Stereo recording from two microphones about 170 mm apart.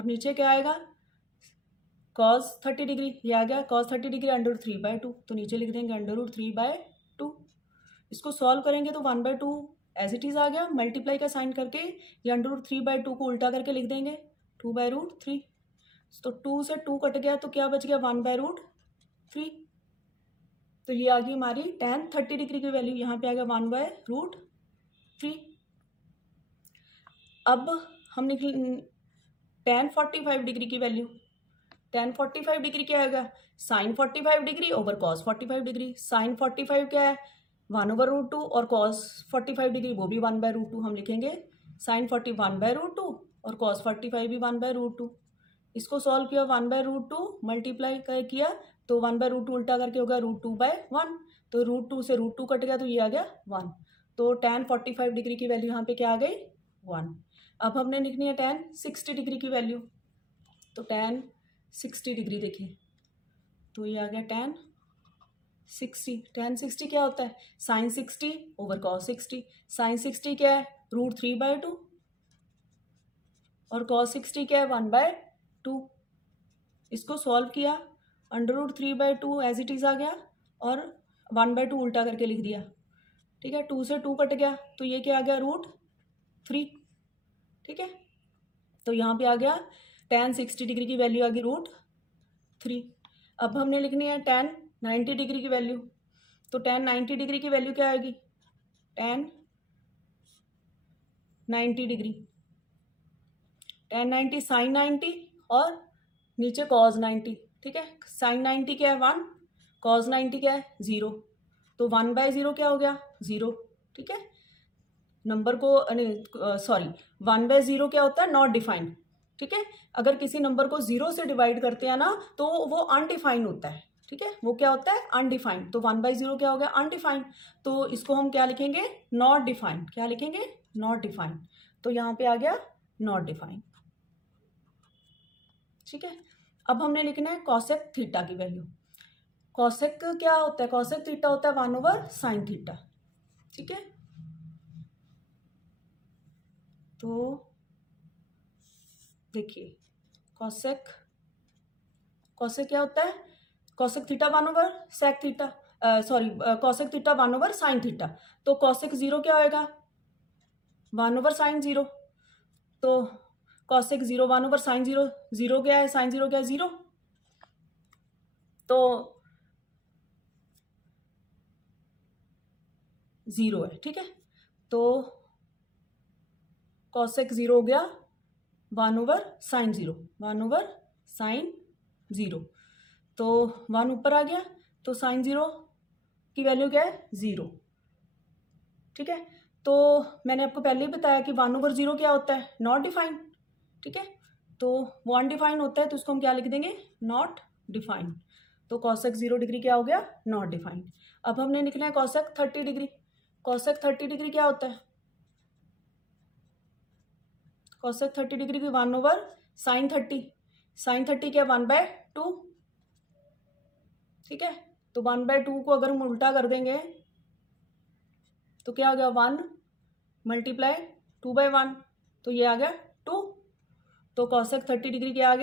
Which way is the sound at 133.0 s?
30° left (ahead or behind).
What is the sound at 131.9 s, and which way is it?
A woman's voice, 15° left (ahead or behind).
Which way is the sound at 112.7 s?
25° left (ahead or behind).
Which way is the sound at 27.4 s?
30° left (ahead or behind).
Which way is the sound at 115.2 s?
25° left (ahead or behind).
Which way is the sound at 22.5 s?
30° left (ahead or behind).